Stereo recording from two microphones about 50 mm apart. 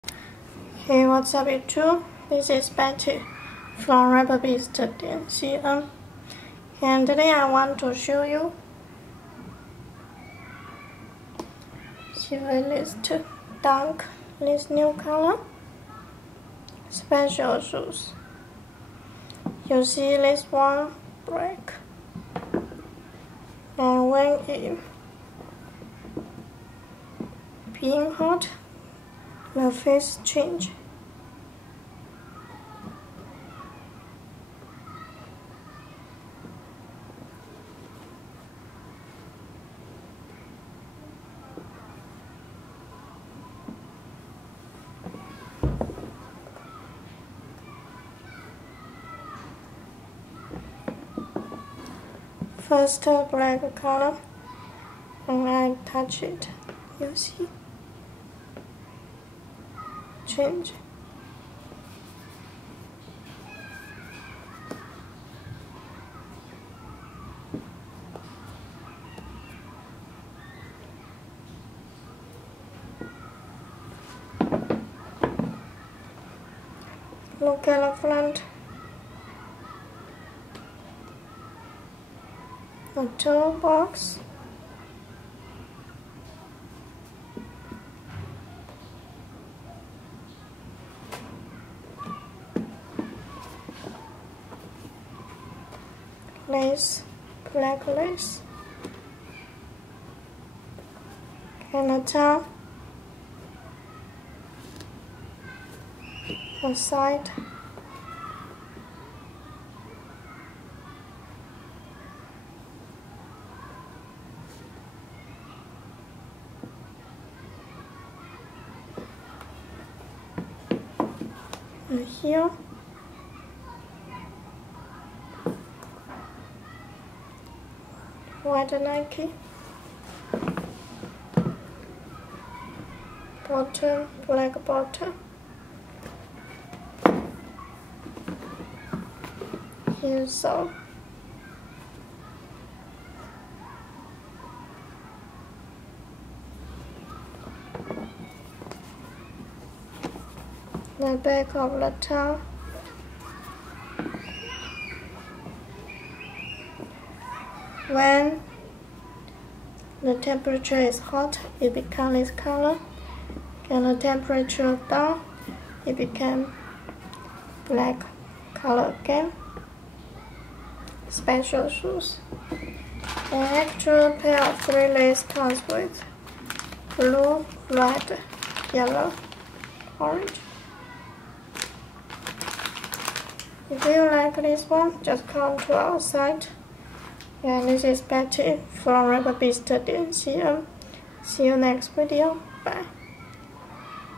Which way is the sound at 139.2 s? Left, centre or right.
Centre.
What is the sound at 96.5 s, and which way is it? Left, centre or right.
A woman's voice, left.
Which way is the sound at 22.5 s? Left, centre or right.
Centre.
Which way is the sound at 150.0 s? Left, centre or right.
Centre.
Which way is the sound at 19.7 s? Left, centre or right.
Left.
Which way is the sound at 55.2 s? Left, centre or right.
Left.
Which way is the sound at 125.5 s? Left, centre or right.
Left.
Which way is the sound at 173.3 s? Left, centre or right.
Left.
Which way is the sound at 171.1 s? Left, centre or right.
Left.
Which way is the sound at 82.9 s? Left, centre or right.
Left.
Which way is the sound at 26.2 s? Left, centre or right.
Left.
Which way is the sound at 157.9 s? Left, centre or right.
Left.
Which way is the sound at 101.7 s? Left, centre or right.
Left.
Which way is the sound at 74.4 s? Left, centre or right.
Centre.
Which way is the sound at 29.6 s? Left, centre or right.
Left.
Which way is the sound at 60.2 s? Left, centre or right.
Left.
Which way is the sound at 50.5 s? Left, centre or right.
Centre.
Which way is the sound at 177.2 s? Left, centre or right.
Left.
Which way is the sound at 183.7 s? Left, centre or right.
Left.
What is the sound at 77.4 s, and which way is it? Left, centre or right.
Speech, left.